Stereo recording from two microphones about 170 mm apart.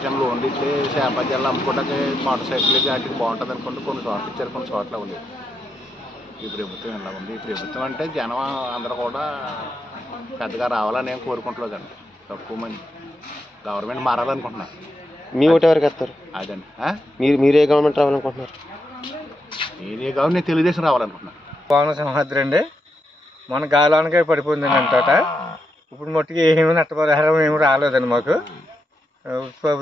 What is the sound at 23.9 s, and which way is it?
A man's voice, 10° right (ahead or behind).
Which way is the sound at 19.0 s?
30° left (ahead or behind).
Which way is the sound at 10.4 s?
Centre (ahead or behind).